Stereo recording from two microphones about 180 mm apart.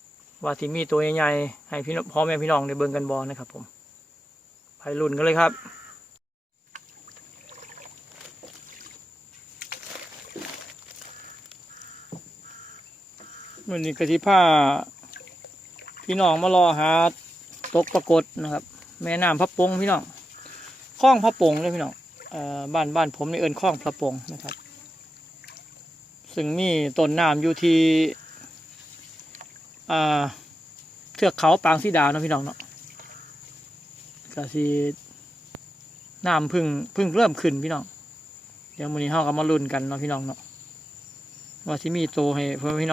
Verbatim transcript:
ว่าที่มีตัวใหญ่ๆให้พี่พ่อแม่พี่น้องได้เบิ่งกันบ่นะครับผมไปลุ้นกันเลยครับวันนี้กะทิผ้าพี่น้องมารอหาตกปรากฏนะครับแม่น้ำพระปงพี่น้องคลองพระปงเลยพี่น้องเอ่อบ้านบ้านผมในเอิญคลองพระปงนะครับซึ่งมีต้นน้ำอยู่ที่อ่าเทือกเขาปางสีดาเนาะพี่น้องเนาะกะทิน้ำพึ่งพึ่งเริ่มขึ้นพี่น้องเดี๋ยววันนี้เราก็มาลุ้นกันเนาะพี่น้องเนาะว่าที่มีโตให้เพื่อนพี่น้อง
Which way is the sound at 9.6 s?
55° left (ahead or behind).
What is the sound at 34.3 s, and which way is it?
Speech, 10° left (ahead or behind).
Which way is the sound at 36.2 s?
Centre (ahead or behind).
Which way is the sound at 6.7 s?
45° right (ahead or behind).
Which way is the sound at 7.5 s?
40° right (ahead or behind).